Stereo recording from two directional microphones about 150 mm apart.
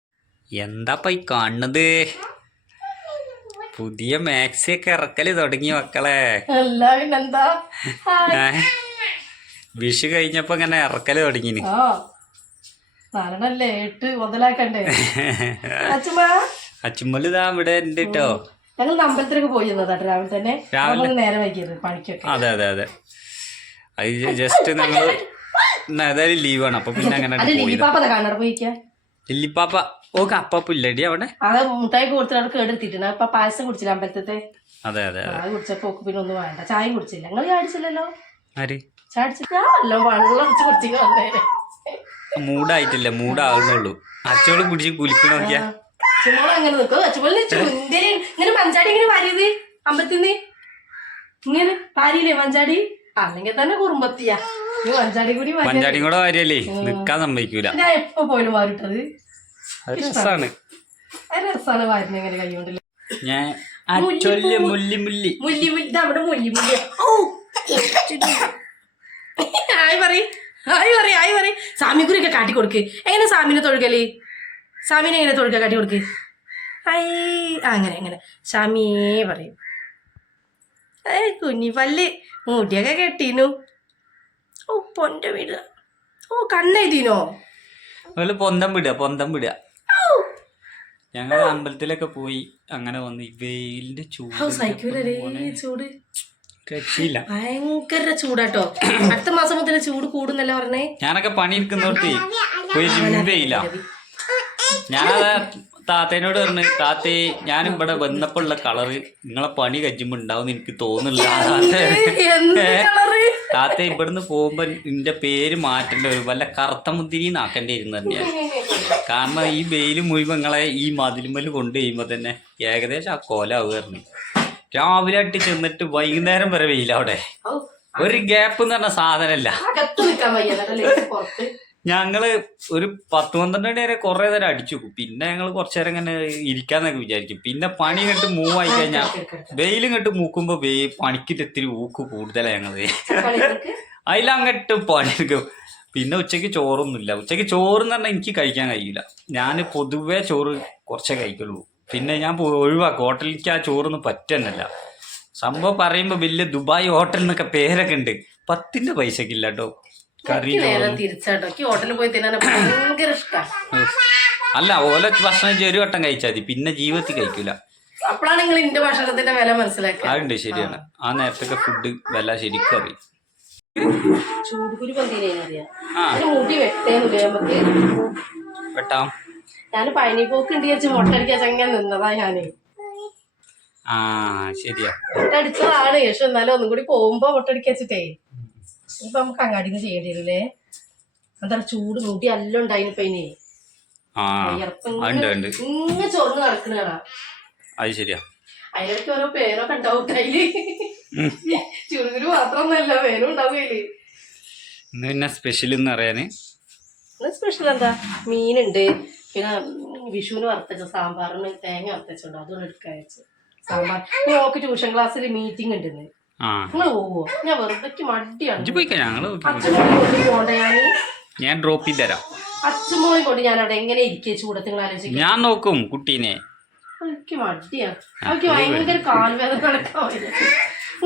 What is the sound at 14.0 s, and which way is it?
A woman's voice, 25° right (ahead or behind).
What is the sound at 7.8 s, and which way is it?
Speech, centre (ahead or behind).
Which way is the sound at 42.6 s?
Centre (ahead or behind).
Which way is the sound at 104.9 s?
5° left (ahead or behind).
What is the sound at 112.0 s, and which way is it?
Speech, 10° right (ahead or behind).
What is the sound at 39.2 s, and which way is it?
Speech, 20° right (ahead or behind).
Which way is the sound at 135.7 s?
Centre (ahead or behind).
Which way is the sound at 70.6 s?
Centre (ahead or behind).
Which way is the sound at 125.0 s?
5° left (ahead or behind).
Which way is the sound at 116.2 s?
5° left (ahead or behind).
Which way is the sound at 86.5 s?
15° right (ahead or behind).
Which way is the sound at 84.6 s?
30° left (ahead or behind).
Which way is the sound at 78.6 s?
30° left (ahead or behind).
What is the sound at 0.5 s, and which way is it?
Speech, centre (ahead or behind).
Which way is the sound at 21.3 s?
30° right (ahead or behind).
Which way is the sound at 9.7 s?
Centre (ahead or behind).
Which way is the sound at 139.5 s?
5° left (ahead or behind).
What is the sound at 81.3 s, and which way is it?
A woman's voice, 30° left (ahead or behind).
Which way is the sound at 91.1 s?
10° left (ahead or behind).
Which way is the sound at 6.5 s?
20° right (ahead or behind).